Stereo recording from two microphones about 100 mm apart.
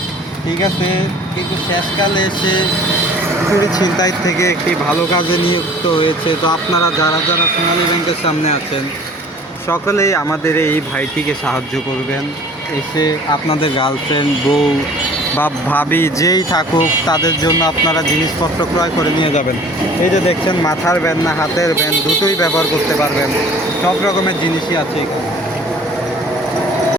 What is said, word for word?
ঠিক আছে, কিন্তু শেষকালে এসে চুরি ছিনতাই থেকে একটি ভালো কাজে নিযুক্ত হয়েছে। তো আপনারা যারা যারা সোনালী ব্যাংকের সামনে আছেন সকলেই আমাদের এই ভাইটিকে সাহায্য করবেন। এসে আপনাদের গার্লফ্রেন্ড, বউ বা ভাবি যেই থাকুক তাদের জন্য আপনারা জিনিসপত্র ক্রয় করে নিয়ে যাবেন। এই যে দেখছেন মাথার ব্যান্ড না হাতের ব্যান্ড দুটোই ব্যবহার করতে পারবেন, সব রকমের জিনিসই আছে এখানে।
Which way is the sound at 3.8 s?
40° left (ahead or behind).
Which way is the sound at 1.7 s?
50° left (ahead or behind).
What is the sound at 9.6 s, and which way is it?
Speech, 25° left (ahead or behind).